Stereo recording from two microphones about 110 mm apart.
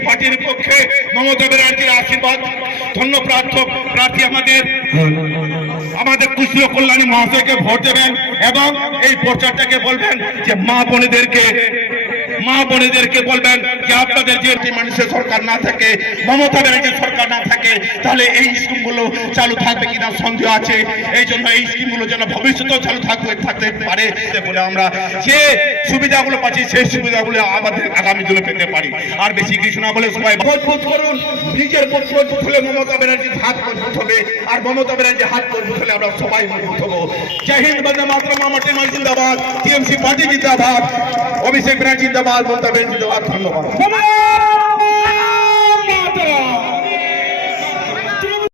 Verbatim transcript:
পার্টির পক্ষে মমতা ব্যানার্জির আশীর্বাদ ধন্য প্রার্থী আমাদের আমাদের কুশল কল্যাণী মহাশয়কে ভোট দেবেন এবং এই প্রচারটাকে বলবেন যে মা বোনেদেরকে মা বোনেদেরকে বলবেন যে আপনাদের যে মানুষের সরকার না থাকে, মমতা ব্যানার্জির সরকার না থাকে, তাহলে এই স্কিমগুলো চালু থাকবে কিনা সন্দেহ আছে। এই জন্য এই স্কিমগুলো যেন ভবিষ্যতেও চালু থাকবে থাকতে পারে বলে আমরা যে সুবিধাগুলো পাচ্ছি সেই সুবিধাগুলো আমাদের আগামী দিনে পেতে পারি। আর বেশি কিছু না বলে সবাই মজবুত করুন, নিজের মজবুত হলে মমতা ব্যানার্জির হাত মজবুত হবে, আর মমতা ব্যানার্জির হাত মজবুত হলে আমরা সবাই মজবুত হবো। জয় হিন্দ, বন্দে মাতরম, মাটি মাই জিন্দাবাদ, টিএমসি পার্টি জিন্দাবাদ, অভিষেক ব্যানার্জি জিন্দাবাদ, মমতা ব্যানার্জি জিন্দাবাদ। ধন্যবাদ।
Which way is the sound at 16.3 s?
15° right (ahead or behind).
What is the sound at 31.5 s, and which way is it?
A man's voice, 45° left (ahead or behind).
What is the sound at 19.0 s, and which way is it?
A man's voice, 15° right (ahead or behind).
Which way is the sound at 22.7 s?
10° right (ahead or behind).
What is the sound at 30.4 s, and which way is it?
A man's voice, 60° left (ahead or behind).